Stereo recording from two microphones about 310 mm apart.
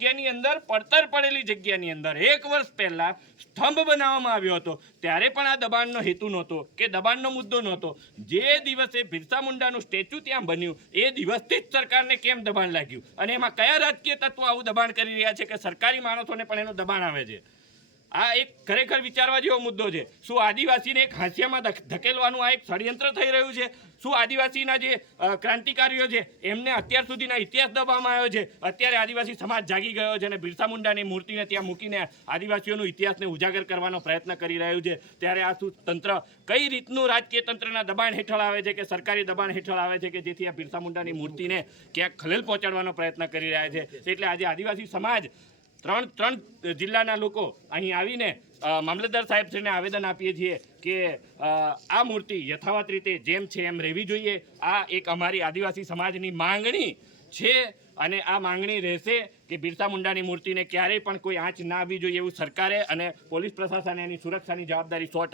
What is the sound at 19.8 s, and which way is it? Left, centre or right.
A man's voice, centre.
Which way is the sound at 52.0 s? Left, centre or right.
Centre.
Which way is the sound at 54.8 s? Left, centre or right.
Centre.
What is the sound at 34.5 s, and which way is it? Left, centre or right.
A man's voice, centre.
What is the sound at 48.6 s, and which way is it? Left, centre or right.
Speech, centre.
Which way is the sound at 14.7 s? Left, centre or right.
Centre.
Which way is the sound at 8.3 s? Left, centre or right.
Centre.